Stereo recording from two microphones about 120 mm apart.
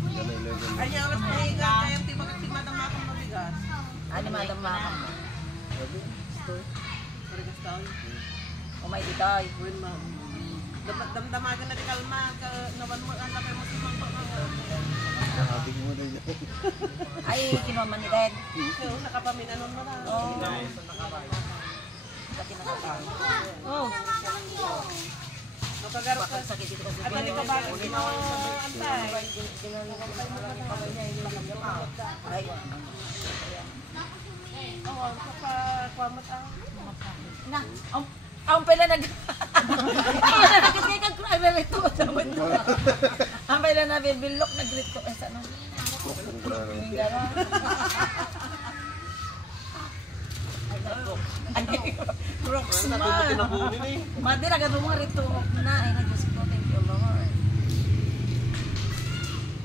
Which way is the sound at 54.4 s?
15° right (ahead or behind).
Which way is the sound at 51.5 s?
15° right (ahead or behind).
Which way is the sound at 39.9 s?
10° right (ahead or behind).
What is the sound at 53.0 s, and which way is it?
A woman's voice, 15° right (ahead or behind).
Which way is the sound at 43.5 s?
10° right (ahead or behind).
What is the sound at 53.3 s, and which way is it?
Speech, 5° right (ahead or behind).